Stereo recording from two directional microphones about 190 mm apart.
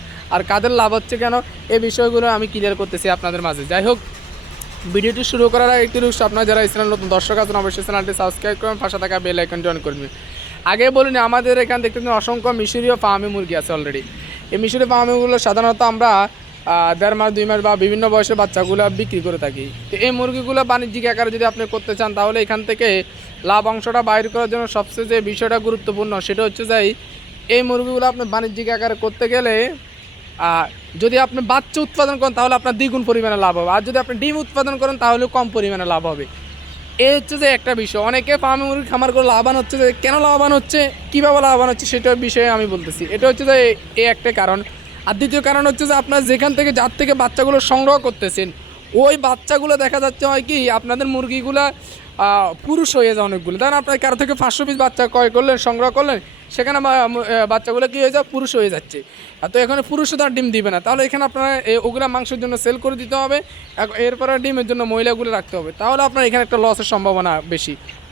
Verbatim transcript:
আর কাদের লাভ হচ্ছে কেন, এই বিষয়গুলো আমি ক্লিয়ার করতেছি আপনাদের মাঝে। যাই হোক, ভিডিওটি শুরু করার আগে একটি রিকোয়েস্ট, আপনারা যারা চ্যানেল নতুন দর্শক আছেন অবশ্যই চ্যানেলটি সাবস্ক্রাইব করবেন, পাশে থাকা বেল আইকনটি অন করবেন। আগে বলুন, আমাদের এখানে দেখতে পাচ্ছেন অসংখ্য মিশরীয় ফার্মি মুরগি আছে অলরেডি। এই মিশরীয় ফার্মিগুলো সাধারণত আমরা দেড় মাস দুই মাস বা বিভিন্ন বয়সের বাচ্চাগুলো বিক্রি করে থাকি। তো এই মুরগিগুলো বাণিজ্যিক আকারে যদি আপনি করতে চান, তাহলে এখান থেকে লাভ অংশটা বাইর করার জন্য সবচেয়ে যে বিষয়টা গুরুত্বপূর্ণ সেটা হচ্ছে যে এই মুরগিগুলো আপনি বাণিজ্যিক আকারে করতে গেলে যদি আপনি বাচ্চা উৎপাদন করেন তাহলে আপনার দ্বিগুণ পরিমাণে লাভ হবে, আর যদি আপনি ডিম উৎপাদন করেন তাহলে কম পরিমাণে লাভ হবে। এই হচ্ছে যে একটা বিষয়। অনেকে ফার্মি মুরগি খামার করে লাভবান হচ্ছে, যে কেন লাভবান হচ্ছে, কীভাবে লাভবান হচ্ছে সেটার বিষয়ে আমি বলতেছি। এটা হচ্ছে যে এই একটা কারণ। আর দ্বিতীয় কারণ হচ্ছে যে আপনার যেখান থেকে যার থেকে বাচ্চাগুলো সংগ্রহ করতেছেন, ওই বাচ্চাগুলো দেখা যাচ্ছে হয় কি আপনাদের মুরগিগুলা পুরুষ হয়ে যায় অনেকগুলো। ধরেন আপনার কারো থেকে পাঁচশো পিস বাচ্চা ক্রয় করলেন, সংগ্রহ করলেন, সেখানে বাচ্চাগুলো কী হয়ে যায়, পুরুষ হয়ে যাচ্ছে। তো এখানে পুরুষও তার ডিম দিবে না, তাহলে এখানে আপনারা ওগুলা মাংসের জন্য সেল করে দিতে হবে, এরপরে ডিমের জন্য মহিলাগুলো রাখতে হবে, তাহলে আপনার এখানে একটা লসের সম্ভাবনা বেশি।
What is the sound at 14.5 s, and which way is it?
Speech, 15° right (ahead or behind).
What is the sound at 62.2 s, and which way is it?
Speech, 30° right (ahead or behind).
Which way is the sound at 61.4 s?
5° right (ahead or behind).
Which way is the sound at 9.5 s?
10° right (ahead or behind).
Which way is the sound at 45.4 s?
30° right (ahead or behind).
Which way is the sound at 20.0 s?
Centre (ahead or behind).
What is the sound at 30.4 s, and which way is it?
Speech, centre (ahead or behind).